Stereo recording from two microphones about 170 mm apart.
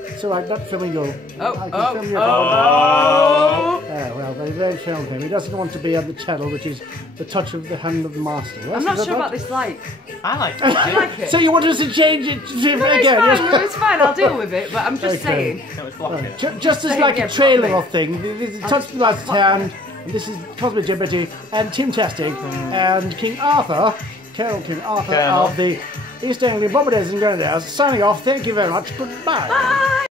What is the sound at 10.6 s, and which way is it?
A man's voice, 30° right (ahead or behind).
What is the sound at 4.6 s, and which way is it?
A man's voice, 25° right (ahead or behind).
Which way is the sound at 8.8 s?
Centre (ahead or behind).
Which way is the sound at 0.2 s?
30° right (ahead or behind).